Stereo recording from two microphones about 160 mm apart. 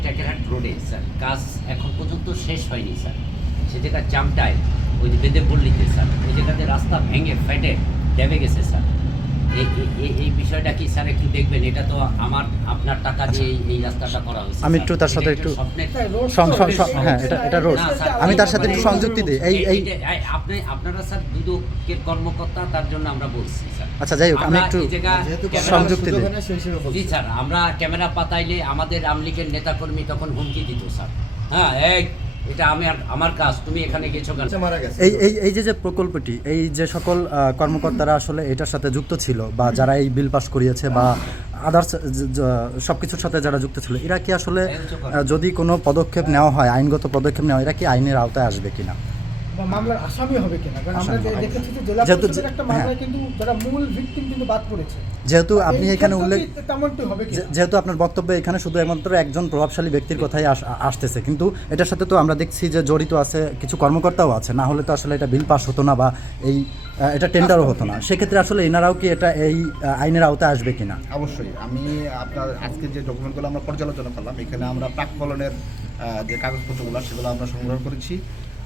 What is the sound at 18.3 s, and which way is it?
Speech, 20° right (ahead or behind).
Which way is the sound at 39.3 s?
15° right (ahead or behind).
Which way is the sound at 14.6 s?
15° right (ahead or behind).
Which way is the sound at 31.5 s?
30° left (ahead or behind).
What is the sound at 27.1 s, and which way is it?
Speech, 30° left (ahead or behind).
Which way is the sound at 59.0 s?
15° right (ahead or behind).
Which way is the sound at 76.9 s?
Centre (ahead or behind).